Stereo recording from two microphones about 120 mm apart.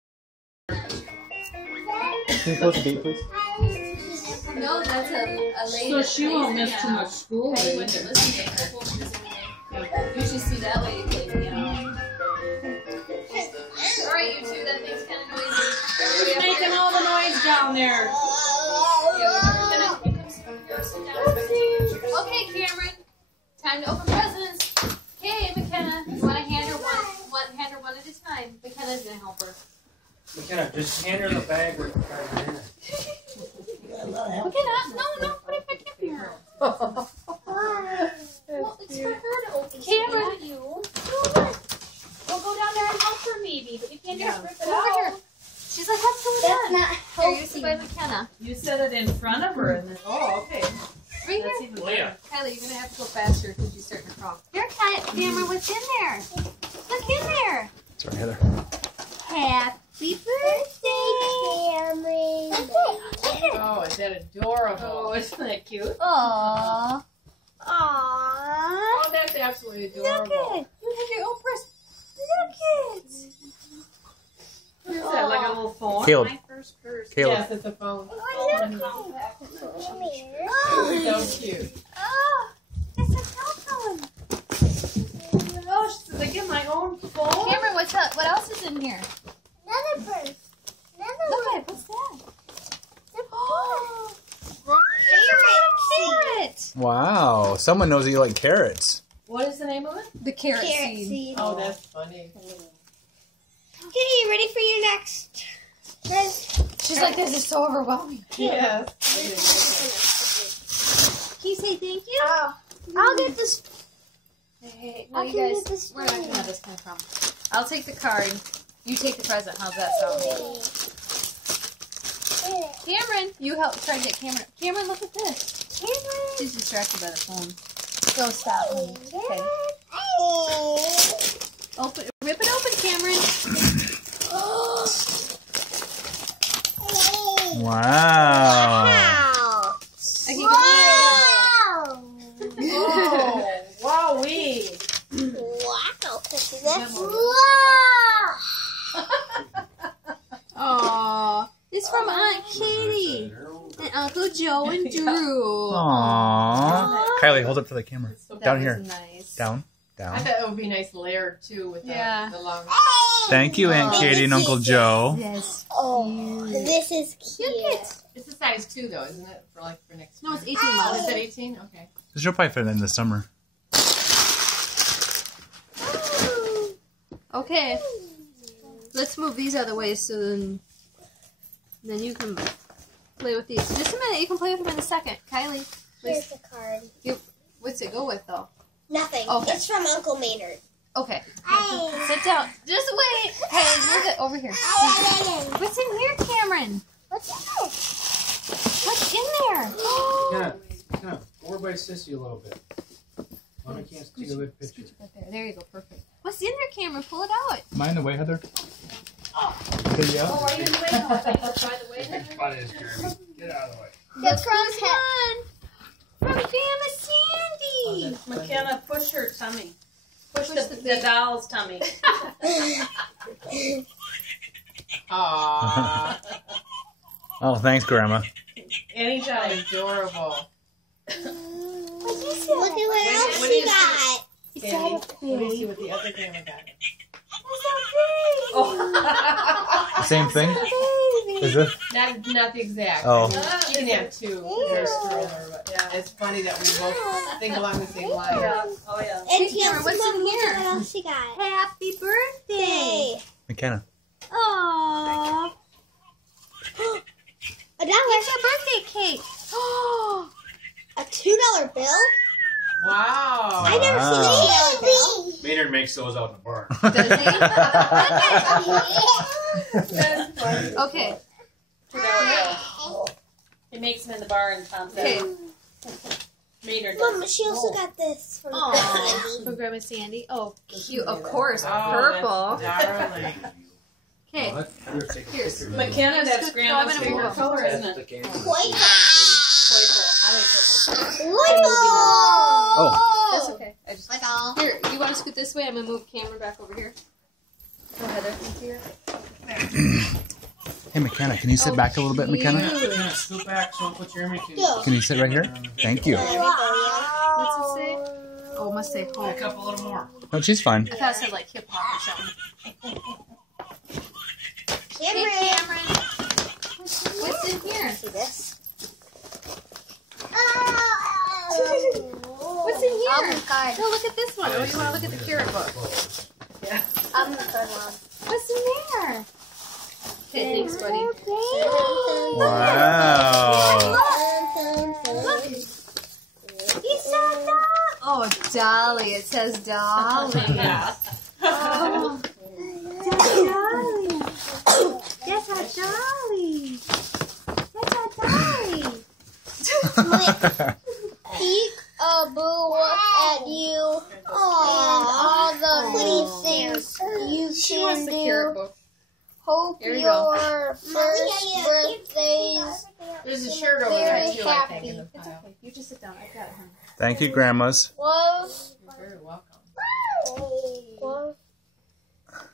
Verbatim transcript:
Can you close the gate, please? No, that's a, a lady. So she won't miss too much school. Hey, when it was you should see that lady play piano. Alright, you two, that thing's kind of noisy. Who's making all the noise down there? Yeah, we're gonna sit down. Okay, Cameron. Time to open presents. Okay, McKenna. You want to hand her one, one, hand her one at a time. McKenna's gonna help her. McKenna, just hand her the bag with the card in it. McKenna, no, no, put it back in here. Well, it's for her to open. Cameron, you. Do it. Well, go down there and help her, maybe, but you can't yeah. just rip it out. Over here. She's like, what's going That's on? Not here, you see by McKenna. You set it in front of her, and then, oh, okay. Right That's here. Even well, yeah. Kylie, you're going to have to go faster because you're starting to crawl. Here, Cameron, what's in there? Look in there. Sorry, Heather. Happy birthday, Cameron. Oh, is that adorable? Oh, isn't that cute? Aww. Aww. Oh, that's absolutely adorable. Look at it. You have your own present. Look at it. What is that, like a little phone? Caleb. My first purse. Caleb. Yes, it's a phone. Oh, look at it. Oh, so cute. Oh, it's a telephone. Oh, she says, I get my own phone? Cameron, what's up? What else is in here? Another purse. Another Look one. At it. What's that? Oh, carrot. Carrot. Wow. Someone knows that you like carrots. What is the name of it? The carrot, carrot seed. seed. Oh, that's funny. Okay, you ready for your next? She's like, this is so overwhelming. Yeah. Can you say thank you? Oh. I'll get this. Hey, hey, no, you guys, where am I going to have this come from? I'll take the card. You take the present. How's that sound? Cameron, you help try to get Cameron. Cameron, look at this. Cameron. She's distracted by the phone. Go stop. Okay. Open, rip it open, Cameron. Wow. Wow. I can wow. Oh, wowee. Wow. Aww. It's from Aunt Katie and Uncle Joe and Drew. Aww. Kylie, hold it for the camera. So Down here. Nice. Down. Down. I thought it would be nice layered too with yeah. the, the long. Thank you, Aunt Katie and Uncle Joe. Yes. Oh, this is cute. It's a size two though, isn't it? For like for next. No, it's eighteen months. Is it eighteen? Okay. This will probably fit in the summer. Okay. Let's move these other ways so then, then you can play with these. Just a minute, you can play with them in a second. Kylie. Here's the card. You, what's it go with though? Nothing. Okay. It's from Uncle Maynard. Okay. Aye. Sit down. Just wait. Hey, move it over here. Aye. What's in here, Cameron? What's in there? What's in there? Oh. Yeah, kind of four by sissy a little bit. Mama can't see the picture. There, there you go, perfect. What's in there, Cameron? Pull it out. Am I in the way, Heather? Oh, okay, yeah. Oh, are you in the way? Oh, I thought you were by the way, Heather. By this, Jeremy. Get out of the way. The crow's one from Grandma Sandy. Oh, McKenna, push her tummy. Push, push the, the, the doll's tummy. Aww. Oh, thanks, Grandma. Anytime. Adorable. What do you see? Look at what else what she got. Is that a pig? Let me see what the other grandma got. That's a pig. Oh. The same thing? Is it? Not, not the exact. Oh. You can have two. There's stroller, but yeah. It's funny that we both think along the same line. Yeah. Oh, yeah. And here's what's in here. What else she got? Happy birthday. McKenna. Aww. A dollar. It's your birthday cake. Oh. A two dollar bill? Wow. I never wow. seen a two dollar bill. Maynard makes those out in the barn. Does he? That's funny. Okay. two dollar bill. He makes them in the barn, Tom said. Okay. Maynard does. Mom, she also got this for Grandma For Grandma Sandy. Oh, cute. Of course. Oh, purple. Darling. Okay. Oh, here's McKenna, that's Grandma's favorite color, isn't it? White. Oh. That's okay. I just, here, you want to scoot this way? I'm going to move the camera back over here. Go ahead, here. Hey, McKenna, can you sit oh, back a little bit, McKenna? Yeah, scoot back so put Jeremy can... Can you sit right here? Thank you. What's it say? Oh, it must say home. Back up a little more. No, she's fine. I thought it said like hip hop or something. Cameron. Hey, Cameron. What's in here? See this? What's in here? No, look at this one. Oh, you want to look at the carrot book? Yeah. I'm the third one. What's in there? Okay, thanks, buddy. Wow. Look. He said that. Oh, Dolly. It says Dolly. Oh. That's Dolly. That's our Dolly. That's our Dolly. Peek-a-boo at you. Aww. And all the pretty things you she can do. Hope your go. first birthdays There's a shirt over there too, I think, in the pile. It's okay. You just sit down. I got it, honey. Thank you, Grandmas. Love. You're very welcome. Love.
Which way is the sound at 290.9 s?
30° right (ahead or behind).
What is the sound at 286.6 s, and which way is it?
A woman's voice, 55° right (ahead or behind).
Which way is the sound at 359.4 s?
15° right (ahead or behind).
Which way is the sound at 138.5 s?
45° right (ahead or behind).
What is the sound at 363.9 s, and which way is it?
Speech, 45° right (ahead or behind).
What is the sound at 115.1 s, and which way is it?
Speech, 40° right (ahead or behind).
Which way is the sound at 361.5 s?
40° right (ahead or behind).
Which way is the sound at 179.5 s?
25° right (ahead or behind).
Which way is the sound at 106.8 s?
35° right (ahead or behind).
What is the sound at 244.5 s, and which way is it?
A child's voice, 25° left (ahead or behind).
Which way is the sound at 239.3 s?
50° left (ahead or behind).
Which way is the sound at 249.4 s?
30° right (ahead or behind).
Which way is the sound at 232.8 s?
85° right.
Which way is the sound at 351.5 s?
45° right (ahead or behind).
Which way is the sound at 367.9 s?
45° right (ahead or behind).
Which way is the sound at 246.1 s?
45° left (ahead or behind).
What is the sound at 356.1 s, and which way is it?
Music, 35° right (ahead or behind).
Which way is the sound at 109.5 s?
25° left (ahead or behind).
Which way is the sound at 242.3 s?
50° left (ahead or behind).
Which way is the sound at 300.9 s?
30° left (ahead or behind).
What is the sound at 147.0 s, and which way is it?
Baby cry, centre (ahead or behind).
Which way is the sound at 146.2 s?
20° right (ahead or behind).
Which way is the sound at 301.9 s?
20° left (ahead or behind).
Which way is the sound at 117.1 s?
25° right (ahead or behind).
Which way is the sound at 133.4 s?
20° left (ahead or behind).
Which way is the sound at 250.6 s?
75° right (ahead or behind).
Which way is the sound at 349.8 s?
25° left (ahead or behind).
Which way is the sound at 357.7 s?
20° right (ahead or behind).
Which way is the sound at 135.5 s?
15° left (ahead or behind).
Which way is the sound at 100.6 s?
65° right (ahead or behind).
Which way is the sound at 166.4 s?
30° right (ahead or behind).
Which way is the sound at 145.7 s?
45° right (ahead or behind).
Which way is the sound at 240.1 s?
30° left (ahead or behind).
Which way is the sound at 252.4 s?
Centre (ahead or behind).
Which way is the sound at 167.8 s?
Centre (ahead or behind).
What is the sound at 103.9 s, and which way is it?
A child's voice, 65° right (ahead or behind).